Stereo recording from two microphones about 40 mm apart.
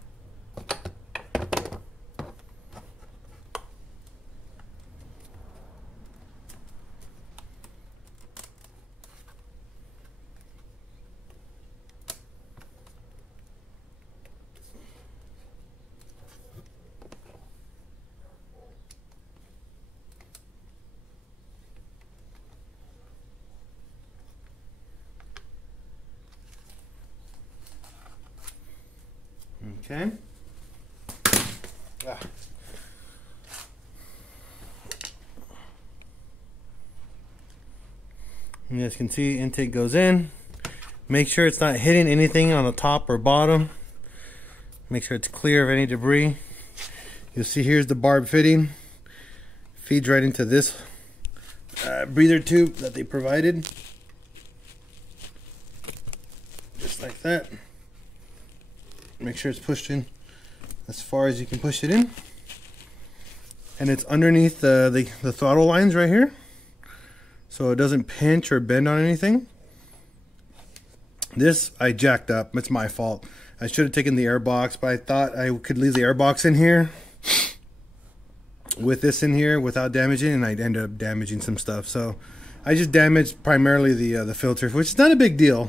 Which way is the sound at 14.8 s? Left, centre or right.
Centre.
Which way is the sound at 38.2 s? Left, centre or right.
Left.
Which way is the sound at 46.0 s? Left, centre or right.
Left.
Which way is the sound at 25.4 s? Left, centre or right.
Centre.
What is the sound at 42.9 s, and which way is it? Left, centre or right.
Speech, left.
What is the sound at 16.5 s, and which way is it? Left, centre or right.
Writing, centre.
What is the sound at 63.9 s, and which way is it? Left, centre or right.
Speech, left.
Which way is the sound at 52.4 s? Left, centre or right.
Centre.